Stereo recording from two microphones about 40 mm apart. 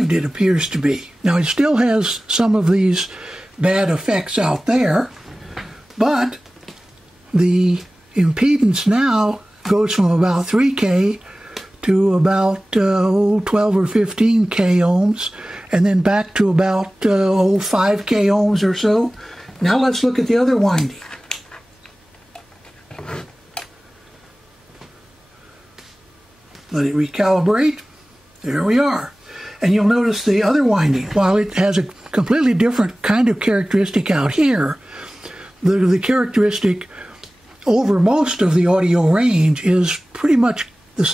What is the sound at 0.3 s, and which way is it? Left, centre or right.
Speech, centre.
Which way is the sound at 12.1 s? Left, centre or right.
Right.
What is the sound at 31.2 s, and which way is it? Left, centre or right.
Speech, centre.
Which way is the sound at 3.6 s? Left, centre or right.
Right.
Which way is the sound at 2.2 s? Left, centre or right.
Right.